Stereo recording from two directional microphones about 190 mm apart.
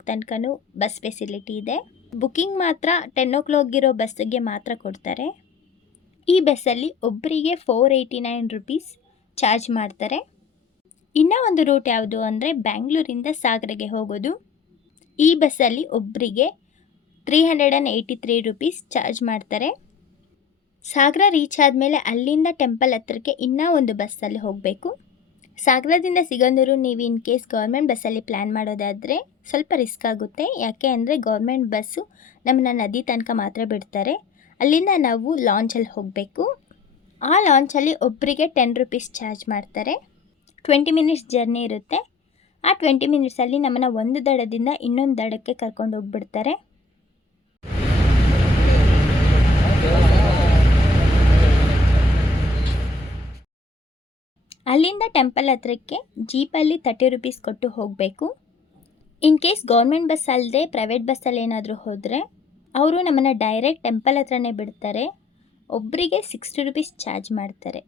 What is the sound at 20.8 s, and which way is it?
A woman's voice, 40° left (ahead or behind).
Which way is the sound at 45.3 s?
35° left (ahead or behind).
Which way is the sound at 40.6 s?
35° left (ahead or behind).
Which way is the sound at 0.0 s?
40° left (ahead or behind).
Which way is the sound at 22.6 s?
45° left (ahead or behind).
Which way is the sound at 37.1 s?
40° left (ahead or behind).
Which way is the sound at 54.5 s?
30° left (ahead or behind).